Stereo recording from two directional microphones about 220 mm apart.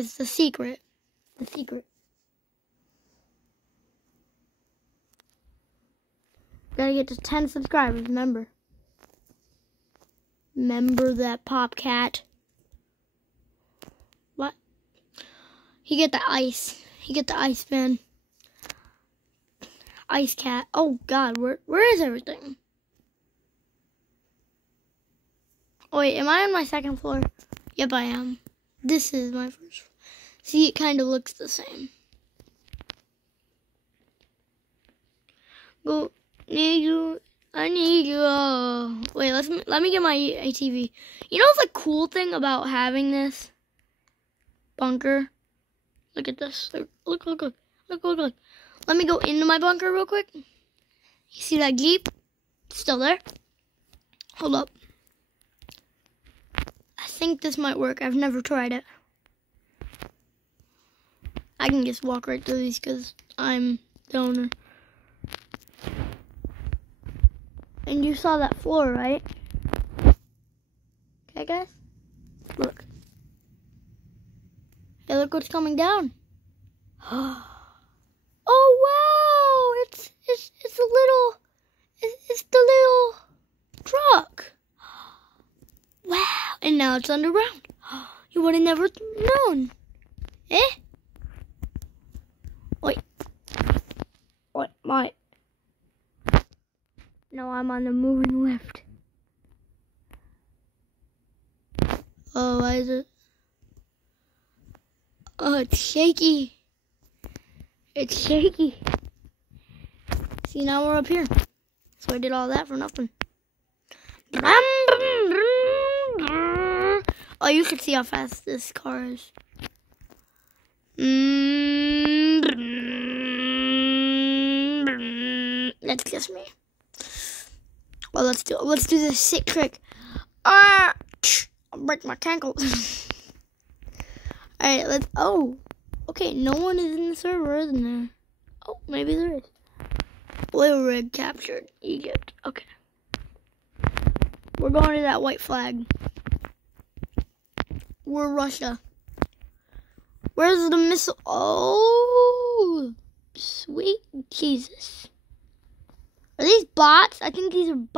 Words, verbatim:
It's the secret. The secret. Gotta get to ten subscribers, remember. Remember that Popcat. What? He get the ice. He get the ice man. Ice cat. Oh god, where where is everything? Oh wait, am I on my second floor? Yep, I am. This is my first floor. See, it kind of looks the same. Go, need you. I need you. Uh, wait, let's let me get my A T V. You know the cool thing about having this bunker? Look at this. Look, look, look, look, look, look, look. Let me go into my bunker real quick. You see that Jeep? Still there? Hold up. I think this might work. I've never tried it. I can just walk right through these because I'm the owner. And you saw that floor, right? Okay, guys? Look. Hey, look what's coming down. Oh, wow! It's it's it's a little it's, it's the little truck. Wow! And now it's underground. You would have never known. Eh? Wait. Wait, my. No, I'm on the moving lift. Oh, why is it? Oh, it's shaky. It's shaky. See, now we're up here. So I did all that for nothing. Oh, you can see how fast this car is. That's just me. Well, let's do let's do this sick trick. Ah, I'll break my ankle. All right, let's. Oh, okay. No one is in the server, isn't there? Oh, maybe there is. Oil rig captured Egypt. Okay, we're going to that white flag. We're Russia. Where's the missile? Oh, sweet Jesus. Are these bots? I think these are bots.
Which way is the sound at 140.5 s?
15° right (ahead or behind).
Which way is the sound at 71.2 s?
10° left (ahead or behind).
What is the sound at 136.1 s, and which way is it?
A child's voice, 15° left (ahead or behind).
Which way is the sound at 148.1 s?
5° right (ahead or behind).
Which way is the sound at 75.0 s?
10° right (ahead or behind).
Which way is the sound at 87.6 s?
5° right (ahead or behind).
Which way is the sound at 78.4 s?
5° right (ahead or behind).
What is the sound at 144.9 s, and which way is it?
Speech, 10° right (ahead or behind).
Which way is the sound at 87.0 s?
25° right (ahead or behind).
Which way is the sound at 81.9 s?
15° right (ahead or behind).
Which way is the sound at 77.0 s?
5° right (ahead or behind).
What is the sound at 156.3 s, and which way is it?
A child's voice, 5° left (ahead or behind).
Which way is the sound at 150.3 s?
5° left (ahead or behind).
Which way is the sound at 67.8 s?
15° left (ahead or behind).